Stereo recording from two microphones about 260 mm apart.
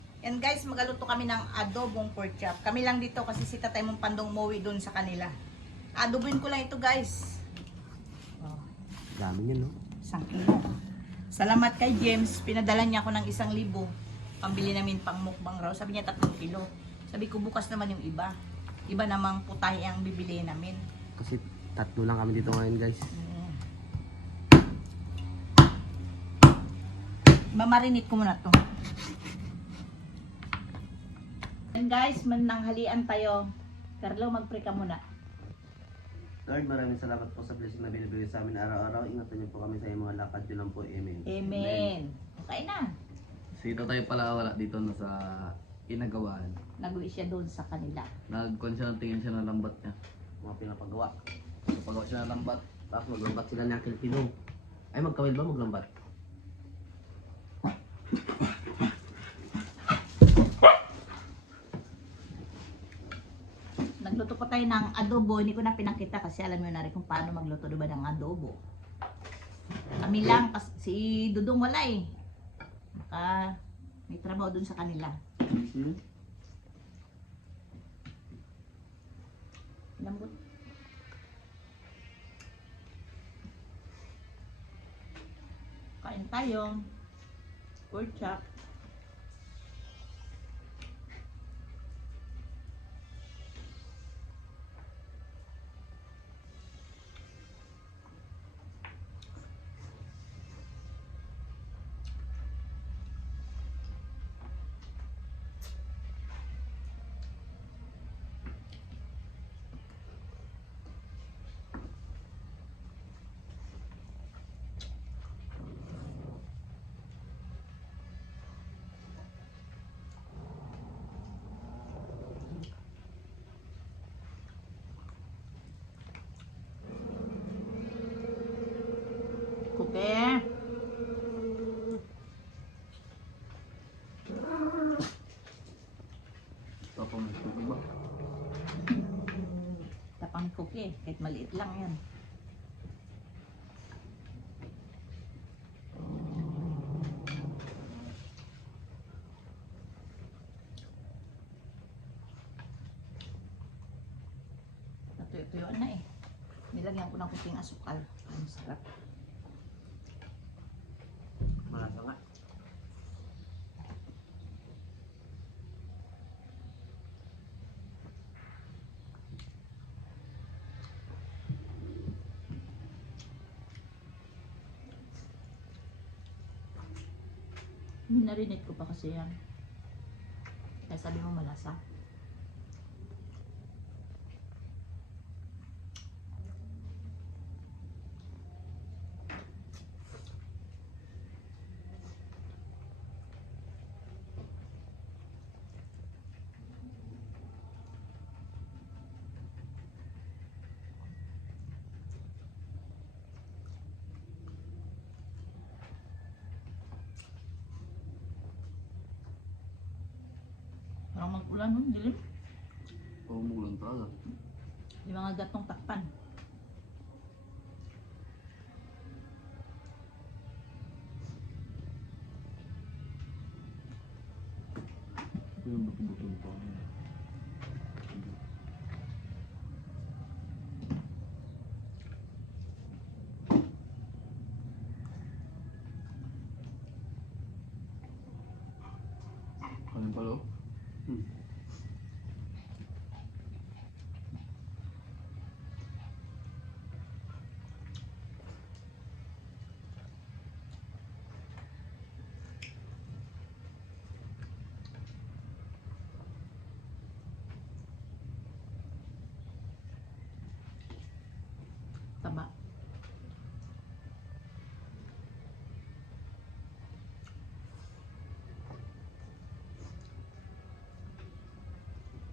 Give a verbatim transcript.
Yan guys, magaluto kami ng adobong pork chop. Kami lang dito kasi si Tatay mong Pandong Mowi doon sa kanila. Adobuin ko lang ito guys. Oh. Dami yun, no? Isang kilo. Salamat kay James. Pinadala niya ako ng isang libo. Pambili namin pang mukbang raw. Sabi niya tatlong kilo. Sabi ko bukas naman yung iba. Iba namang putahe ang bibili namin. Kasi tatlo lang kami dito ngayon guys. Hmm. Mamarinate ko muna to. And guys, mananghalian tayo. Carlo, mag-pray ka muna. Lord, maraming salamat po sa blessing na binibigay sa amin araw-araw. Ingatan niyo po kami sa iyong mga lakad. Yun lang po. Amen. Amen. Okay na. So ito tayo pala wala dito na sa inagawaan. Nag-uwi siya doon sa kanila. Nag-con siya, tingin siya ng lambat niya. Mga pinapagawa. So pagawa siya ng lambat. Tapos maglambat sila niya kilpinong. Ay magkawil ba maglambat? Nagluto pa tayo ng adobo. Hindi ko na pinakita kasi alam nyo na rin kung paano magluto diba ng adobo. Kami lang kasi si Dudong wala eh. Baka may trabaho dun sa kanila. Mm-hmm. Lambot. Kain tayo. Pork chop. Okay. Tapang cookie ba? Tapang cookie, kahit maliit lang yan. Natuyo-tuyo na eh. Nilagyan ko ng kunting asukal. Ang sarap. Malasa nga. Minarinate ko pa kasi yan. Kaya sabi mo malasa. Parang mag-ulan nun, dilim. Parang mag-ulan talaga. Yung mga gatong takpan. Yung buto-buto pa. Kanin palo? Hmm. Taba.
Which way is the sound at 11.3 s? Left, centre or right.
Centre.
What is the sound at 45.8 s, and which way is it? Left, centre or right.
A man's voice, centre.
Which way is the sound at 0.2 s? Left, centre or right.
Centre.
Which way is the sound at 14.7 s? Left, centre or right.
Centre.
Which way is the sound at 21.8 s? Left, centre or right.
Centre.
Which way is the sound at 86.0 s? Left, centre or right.
Centre.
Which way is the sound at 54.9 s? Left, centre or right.
Centre.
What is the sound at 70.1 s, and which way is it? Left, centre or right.
A woman's voice, centre.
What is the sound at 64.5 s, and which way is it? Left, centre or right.
A woman's voice, centre.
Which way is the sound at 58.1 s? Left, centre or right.
Left.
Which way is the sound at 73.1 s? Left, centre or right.
Centre.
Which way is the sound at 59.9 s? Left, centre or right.
Centre.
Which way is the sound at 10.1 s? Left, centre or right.
Centre.